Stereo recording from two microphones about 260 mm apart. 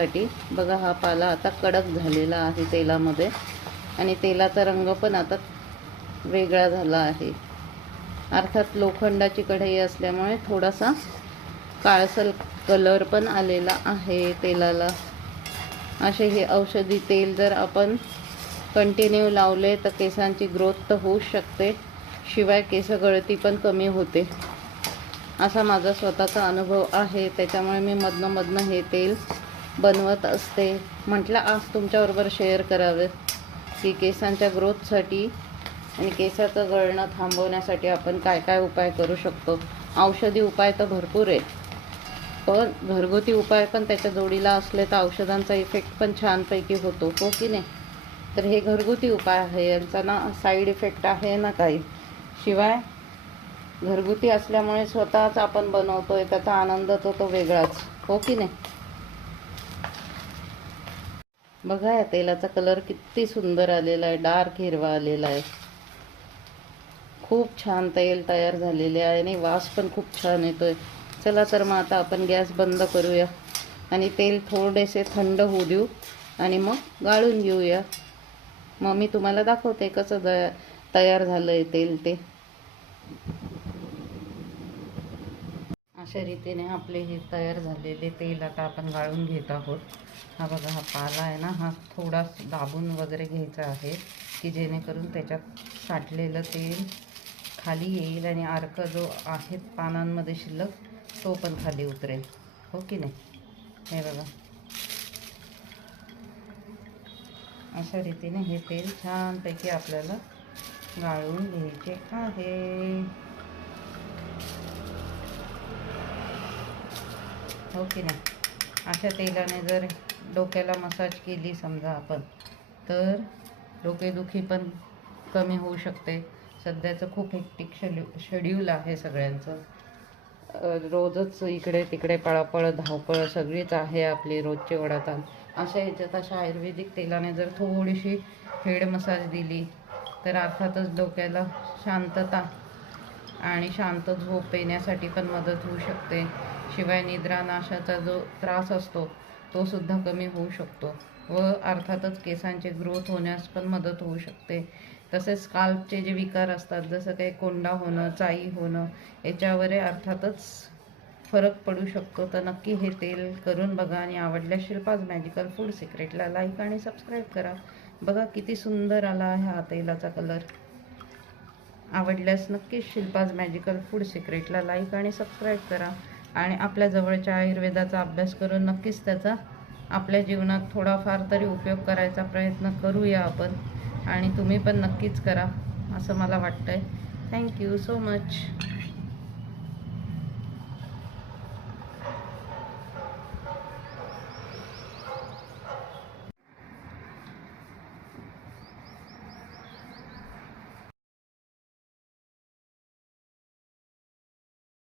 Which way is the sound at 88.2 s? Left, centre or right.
Right.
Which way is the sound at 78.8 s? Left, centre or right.
Right.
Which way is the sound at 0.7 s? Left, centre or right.
Right.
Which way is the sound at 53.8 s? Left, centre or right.
Right.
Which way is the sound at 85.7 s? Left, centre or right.
Centre.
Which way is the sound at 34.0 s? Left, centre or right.
Right.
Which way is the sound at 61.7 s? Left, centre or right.
Right.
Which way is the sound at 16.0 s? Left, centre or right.
Right.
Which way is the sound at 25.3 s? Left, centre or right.
Right.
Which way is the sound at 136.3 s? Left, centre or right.
Right.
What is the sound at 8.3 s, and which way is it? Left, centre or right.
Speech, right.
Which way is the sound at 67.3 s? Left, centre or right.
Right.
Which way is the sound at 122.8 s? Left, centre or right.
Right.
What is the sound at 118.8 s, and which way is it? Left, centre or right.
Speech, right.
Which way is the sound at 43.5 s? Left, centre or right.
Right.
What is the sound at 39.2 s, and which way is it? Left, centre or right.
Speech, right.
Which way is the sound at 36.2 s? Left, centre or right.
Right.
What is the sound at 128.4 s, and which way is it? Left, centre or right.
Speech, right.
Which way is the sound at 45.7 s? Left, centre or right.
Right.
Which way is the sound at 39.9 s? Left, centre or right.
Right.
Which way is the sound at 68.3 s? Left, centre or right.
Right.